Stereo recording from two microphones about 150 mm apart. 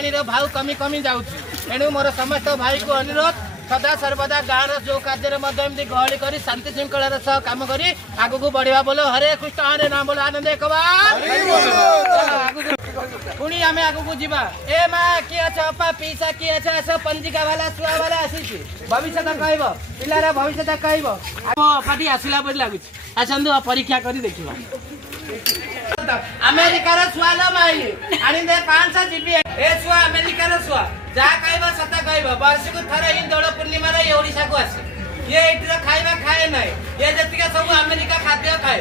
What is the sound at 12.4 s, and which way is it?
Speech, 15° right (ahead or behind).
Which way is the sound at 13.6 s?
Centre (ahead or behind).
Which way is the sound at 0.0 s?
Centre (ahead or behind).